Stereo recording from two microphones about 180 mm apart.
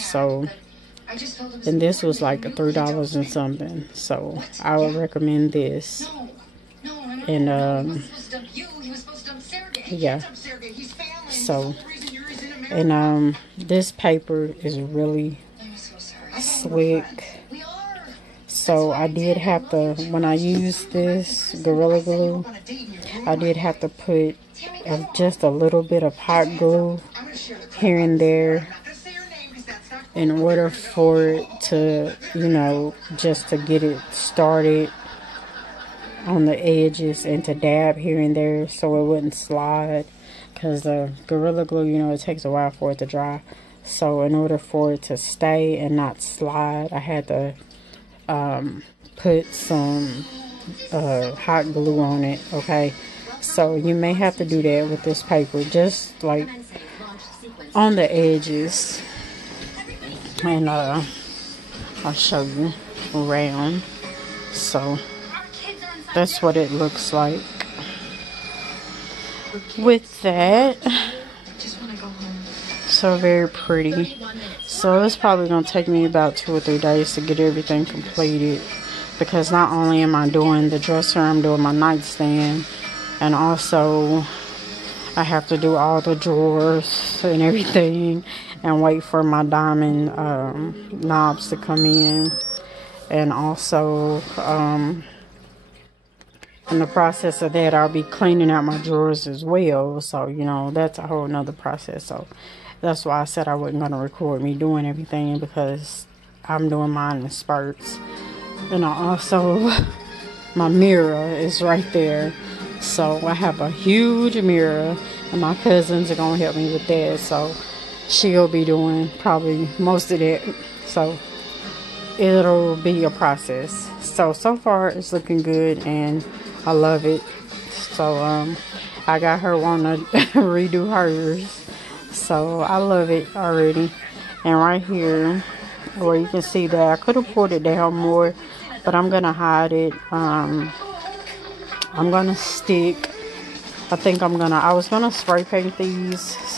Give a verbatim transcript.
So, and this was like three dollars and something. So I would recommend this. And um, yeah. So, and um, this paper is really slick. So I did have to, when I used this Gorilla Glue, I did have to put uh, just a little bit of hot glue here and there in order for it to, you know, just to get it started on the edges and to dab here and there so it wouldn't slide. Because the Gorilla Glue, you know, it takes a while for it to dry. So in order for it to stay and not slide, I had to um, put some uh, hot glue on it, okay? So you may have to do that with this paper, just like on the edges. And uh, I'll show you around. So that's what it looks like. With that, so very pretty. So it's probably gonna take me about two or three days to get everything completed, because not only am I doing the dresser, I'm doing my nightstand, and also I have to do all the drawers and everything, and wait for my diamond um, knobs to come in, and also um, in the process of that, I'll be cleaning out my drawers as well. So, you know, that's a whole nother process. So that's why I said I wasn't going to record me doing everything, because I'm doing mine in spurts. And I also, my mirror is right there. So I have a huge mirror, and my cousins are going to help me with that. So she'll be doing probably most of that. So it'll be a process. So, so far it's looking good, and I love it. So um, I got her wanting to redo hers. So I love it already. And right here, where you can see that I could have pulled it down more, but I'm gonna hide it. Um, I'm gonna stick. I think I'm gonna. I was gonna spray paint these.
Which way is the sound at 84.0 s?
25° right (ahead or behind).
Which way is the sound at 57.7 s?
10° left (ahead or behind).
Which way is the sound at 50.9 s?
15° left (ahead or behind).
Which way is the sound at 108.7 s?
Centre (ahead or behind).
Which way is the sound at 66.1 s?
5° right (ahead or behind).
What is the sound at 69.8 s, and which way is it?
Speech, 5° right (ahead or behind).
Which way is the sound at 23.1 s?
Centre (ahead or behind).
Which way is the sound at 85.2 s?
Centre (ahead or behind).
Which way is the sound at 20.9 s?
10° left (ahead or behind).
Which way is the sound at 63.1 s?
10° right (ahead or behind).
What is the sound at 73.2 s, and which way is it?
Speech, 5° right (ahead or behind).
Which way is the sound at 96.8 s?
5° right (ahead or behind).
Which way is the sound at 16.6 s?
Centre (ahead or behind).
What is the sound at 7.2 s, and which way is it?
Speech, centre (ahead or behind).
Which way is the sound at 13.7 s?
Centre (ahead or behind).